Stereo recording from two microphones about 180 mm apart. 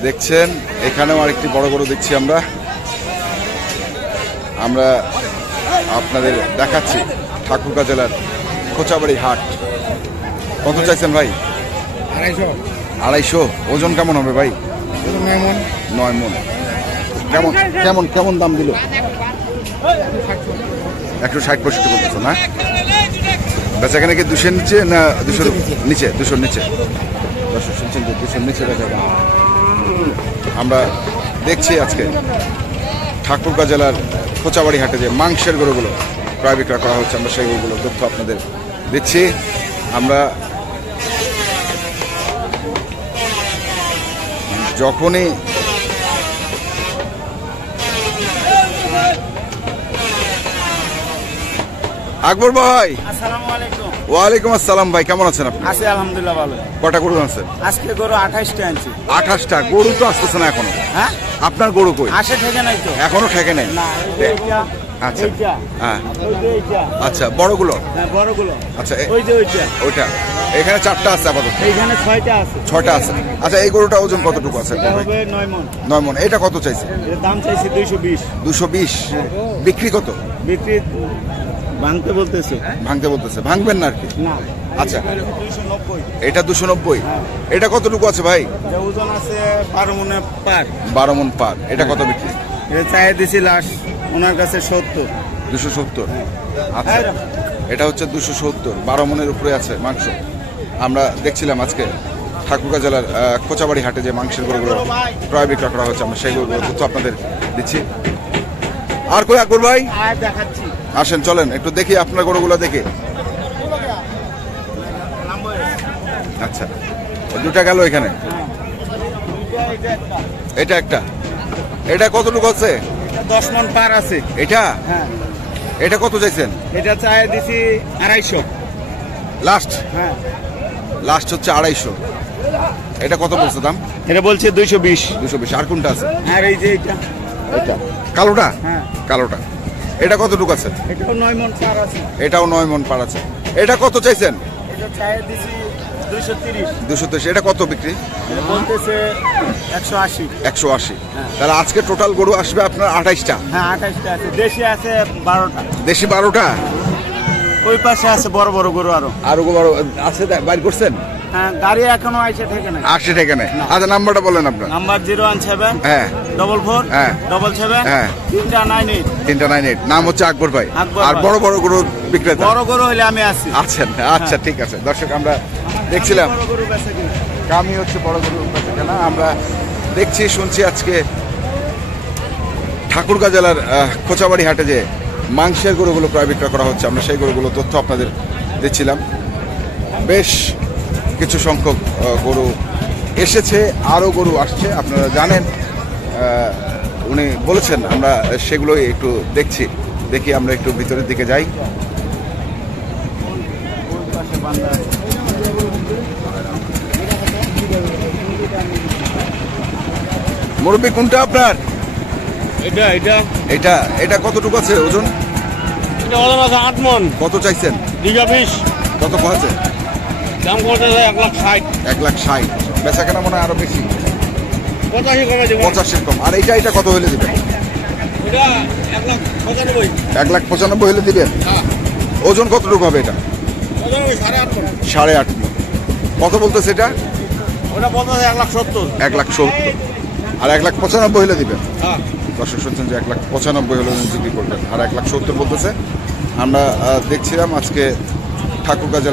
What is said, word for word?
দেখছেন এখানেও আরেকটি বড় গরু দেখছি আমরা আমরা আপনাদের দেখাচ্ছি ঠাকুরগাঁ জেলার খোঁচাবাড়ি হাট। কত চাইছেন ভাই? আড়াইশো। আড়াইশো। ওজন কেমন হবে ভাই? নয় মন। নয় মন। কেমন কেমন কেমন দাম দিল? একশো ষাট পঁয়ষট্টি বলতেছো না? বেচা এখানে কি দুশোর নিচে না দুশোর নিচে? দুশোর নিচে। দর্শক শুনছেন যে দুশোর নিচে বেচা আমরা দেখছি আজকে ঠাকুরগাঁ জেলার খোঁচাবাড়ি হাটে যে মাংসের গরুগুলো ক্রয় বিক্রয় করা হচ্ছে, আমরা সেই গরুগুলো তথ্য আপনাদের দিচ্ছি। আমরা যখনই আকবর ভাই, আসসালামু আলাইকুম। ওয়ালাইকুম আসসালাম ভাই, কেমন আছেন আপনি? আছি আলহামদুলিল্লাহ ভালো। কটা গরু আনছেন আজকে? গরু আঠাশটা আনছি। আঠাশটা গরু তো আসতেছে না এখনো? হ্যাঁ, আপনার গরু কই? আসে ঠেকে নাই তো এখনো? ঠেকে নাই। আচ্ছা হ্যাঁ আচ্ছা বড়গুলো? হ্যাঁ বড়গুলো। আচ্ছা ওই যে ওইটা ওইটা এখানে চারটা আছে আপাতত? এইখানে ছয়টা আছে। ছয়টা আছে। আচ্ছা এই গরুটা ওজন কতটুকু আছে? নয় মন। নয় মন। এটা কত চাইছে? দাম চাইছে দুইশো বিশ। দুইশো বিশ। বিক্রি কত? বিক্রি ভাঙতে বলতেছে। ভাঙতে বলতেছে, ভাঙবেন না আর কি? না। আচ্ছা এটা দুশো নব্বই। এটা কতটুকু আছে ভাই? ওজন আছে বারো মনে পার। বারো মন পার। এটা কত বিক্রি? এটা চাই দিছি লাস্ট ওনার কাছে সত্তর। দুশো সত্তর। আচ্ছা এটা হচ্ছে দুশো সত্তর, বারো মনের উপরে আছে মাংস। আমরা দেখছিলাম আজকে ঠাকুরগাঁ জেলার খোঁচাবাড়ি হাটে যে মাংসের গরুগুলো ক্রয় বিক্রয় করা হচ্ছে, আমরা সেই গরুগুলো তথ্য আপনাদের দিচ্ছি। আর কই আকবর ভাই? দেখাচ্ছি, আসেন চলেন একটু দেখি আপনার গরুগুলো দেখে। আচ্ছা দুটা গেল এখানে, এটা একটা। এটা কতটুকু আছে? দশ মন পার আছে এটা। হ্যাঁ এটা কত চাইছেন? এটা চাই দিছি আড়াইশো লাস্ট। হ্যাঁ লাস্ট হচ্ছে আড়াইশো। এটা কত বলছে দাম? এটা বলছে দুইশো বিশ। দুইশো বিশ। আর কোনটা আছে? আর এই যে এটা। এটা কালোটা? হ্যাঁ কালোটা। এটা কতটুকু আছে? এটাও নয় মন পার আছে। এটাও নয় মন পার আছে। এটা কত চাইছেন? এটা চাই দিছি দুইশো তিরিশ। দুইশো তিরিশ। এটা কত বিক্রি? এটা বলতেছে একশো আশি। একশো আশি। তাহলে আজকে টোটাল গরু আসবে আপনার আঠাইশটা? হ্যাঁ আঠাইশটা আছে। দেশি আছে বারোটা। দেশি বারোটা? ওই পাশে আছে বড় বড় গরু আরো। আরো বড় আছে বাইর করছেন? হ্যাঁ গাড়ি এখনো আসে ঠেকে নাই। আসে ঠেকে নাই। আচ্ছা নাম্বারটা বলেন আপনার। নাম্বার জিরো ওয়ান সেভেন হ্যাঁ ডবল ফোর হ্যাঁ ডবল সেভেন হ্যাঁ তিনটা নাইন এইট। তিনটা নাইন এইট। নাম হচ্ছে আকবর ভাই। আর বড় বড় গরু বিক্রেতা? বড় গরু হলে আমি আছি। আছেন? আচ্ছা ঠিক আছে। দর্শক আমরা দেখছিলাম কামি হচ্ছে বড় গরু বেচাকেনা। আমরা দেখছি শুনছি আজকে ঠাকুরগাঁ জেলার খোঁচাবাড়ি হাটে যে মাংসের গরুগুলো ক্রয় বিক্রয় করা হচ্ছে, আমরা সেই গরুগুলো তথ্য আপনাদের দিচ্ছিলাম। বেশ কিছু সংখ্যক গরু এসেছে, আরও গরু আসছে। আপনারা জানেন উনি বলেছেন, আমরা সেগুলোই একটু দেখছি। দেখি আমরা একটু ভিতরের দিকে যাই। মুরব্বি কোনটা আপনার? এটা এটা এটা এটা কতটুকু আছে ওজন? এটা ওজন আছে আট মন। কত চাইছেন? দুইশো বিশ। কত আছে? দাম করতে এক লাখ ষাট। এক লাখ ষাট। বেচা কেনা মনে হয় আরো বেশি? পঁচাশি কমে দেবে। পঁচাশির কম। আর এইটা এটা কত হলে দিবেন? এটা এক লাখ পঁচানব্বই। এক লাখ পঁচানব্বই হলে দিবেন? হ্যাঁ। ওজন কতটুকু হবে এটা? ওজন সাড়ে আট মন। সাড়ে আট মন। কত বলতেছে এটা? ওটা বলতেছে এক লাখ সত্তর। এক লাখ সত্তর। আর এক লাখ পঁচানব্বই হলে দিবেন? হ্যাঁ। দর্শক শুনছেন যে এক লাখ পঁচানব্বই হলে বিক্রি করবেন, আর এক লাখ সত্তর বলতেছে। আমরা দেখছিলাম আজকে ঠাকুরগাঁ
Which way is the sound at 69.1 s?
40° right (ahead or behind).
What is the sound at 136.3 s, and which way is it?
Speech, 65° left (ahead or behind).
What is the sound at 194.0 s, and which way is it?
Speech, 20° left (ahead or behind).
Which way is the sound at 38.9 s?
Centre (ahead or behind).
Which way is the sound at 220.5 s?
40° left (ahead or behind).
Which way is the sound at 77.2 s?
45° right (ahead or behind).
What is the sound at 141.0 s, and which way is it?
Speech, 50° right (ahead or behind).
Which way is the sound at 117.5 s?
10° left (ahead or behind).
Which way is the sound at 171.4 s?
20° right (ahead or behind).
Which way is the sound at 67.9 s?
50° right (ahead or behind).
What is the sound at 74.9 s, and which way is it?
Speech, 50° right (ahead or behind).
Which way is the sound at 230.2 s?
15° left (ahead or behind).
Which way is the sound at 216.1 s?
35° left (ahead or behind).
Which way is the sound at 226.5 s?
10° left (ahead or behind).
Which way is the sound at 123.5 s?
65° left (ahead or behind).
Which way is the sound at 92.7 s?
60° left (ahead or behind).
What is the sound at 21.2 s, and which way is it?
Speech, 15° left (ahead or behind).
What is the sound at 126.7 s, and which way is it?
Speech, 65° left (ahead or behind).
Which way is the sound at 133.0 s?
Centre (ahead or behind).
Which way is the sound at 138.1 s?
15° left (ahead or behind).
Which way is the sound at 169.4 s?
Centre (ahead or behind).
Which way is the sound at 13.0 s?
5° left (ahead or behind).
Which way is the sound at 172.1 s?
5° right (ahead or behind).